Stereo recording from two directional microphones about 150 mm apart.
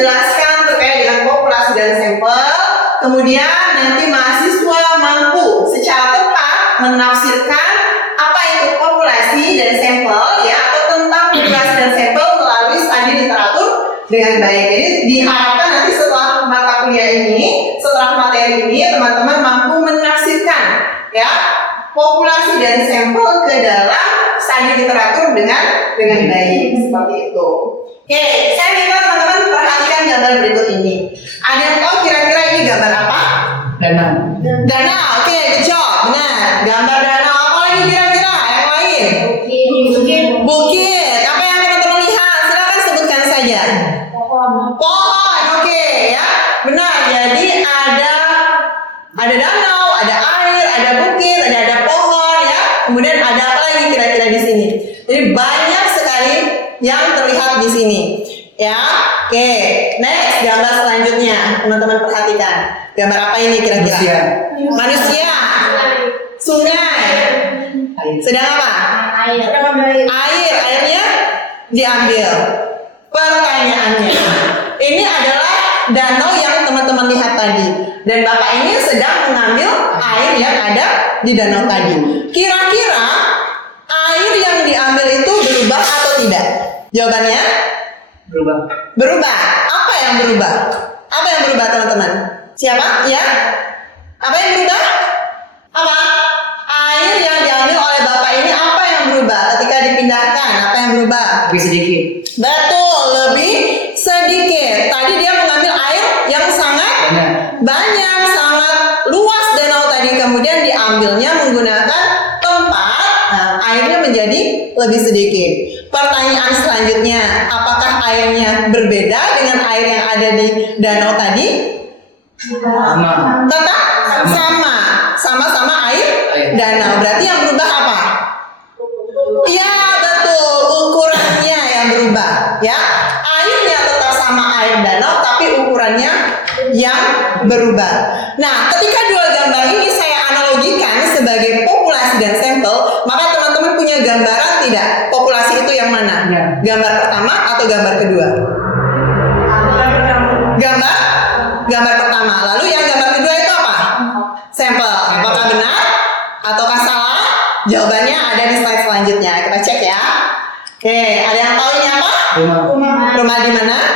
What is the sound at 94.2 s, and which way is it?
A woman's voice, 35° left (ahead or behind).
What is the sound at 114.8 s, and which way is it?
A woman's voice, 35° left (ahead or behind).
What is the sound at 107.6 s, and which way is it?
Child singing, 35° left (ahead or behind).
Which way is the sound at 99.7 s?
40° left (ahead or behind).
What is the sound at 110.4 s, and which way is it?
Speech, 35° left (ahead or behind).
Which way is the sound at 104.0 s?
35° left (ahead or behind).